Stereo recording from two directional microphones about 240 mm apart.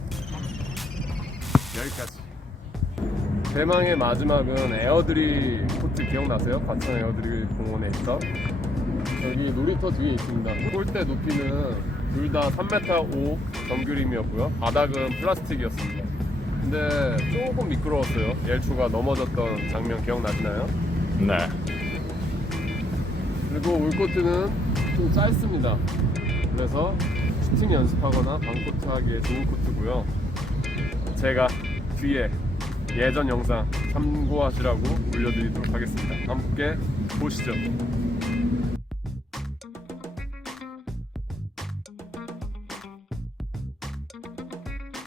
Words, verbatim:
여기까지. 대망의 마지막은 에어드릴 코트 기억나세요? 과천 에어드릴 공원에 있던 여기 놀이터 뒤에 있습니다. 골대 높이는 둘 다 삼 미터 오 정규림이었고요. 바닥은 플라스틱이었습니다. 근데 조금 미끄러웠어요. 옐추가 넘어졌던 장면 기억나시나요? 네. 그리고 울코트는 좀 짧습니다. 그래서 슈팅 연습하거나 방코트 하기에 좋은 코트고요. 제가 뒤에 예전 영상 참고하시라고 올려드리도록 하겠습니다. 함께 보시죠.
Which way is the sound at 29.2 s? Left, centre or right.
Centre.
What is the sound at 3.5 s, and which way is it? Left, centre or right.
Speech, centre.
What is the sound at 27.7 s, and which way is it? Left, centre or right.
Speech, centre.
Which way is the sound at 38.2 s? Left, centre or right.
Centre.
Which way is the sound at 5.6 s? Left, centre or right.
Centre.